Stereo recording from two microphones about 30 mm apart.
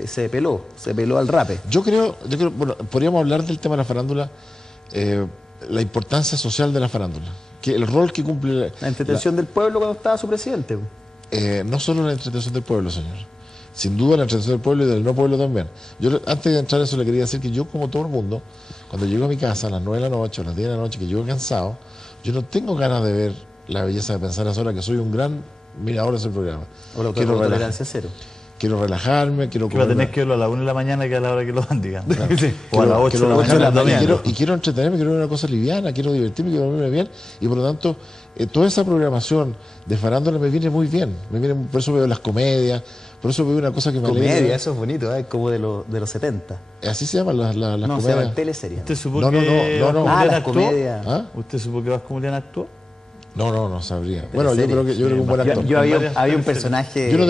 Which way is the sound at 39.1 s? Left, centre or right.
Left.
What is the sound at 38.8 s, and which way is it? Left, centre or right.
Speech, centre.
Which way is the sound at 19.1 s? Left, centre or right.
Left.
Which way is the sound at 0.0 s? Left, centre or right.
Left.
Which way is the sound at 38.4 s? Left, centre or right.
Centre.